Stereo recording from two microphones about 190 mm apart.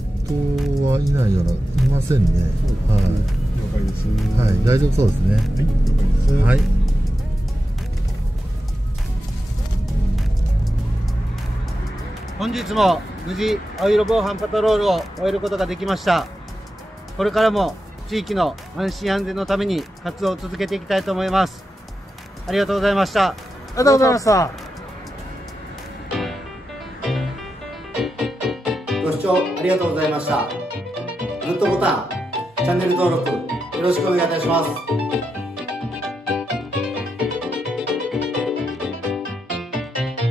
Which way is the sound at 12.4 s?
Centre (ahead or behind).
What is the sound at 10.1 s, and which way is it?
Music, centre (ahead or behind).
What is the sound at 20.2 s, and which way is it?
Speech, centre (ahead or behind).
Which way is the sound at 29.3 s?
5° right (ahead or behind).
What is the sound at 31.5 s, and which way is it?
Speech, 5° right (ahead or behind).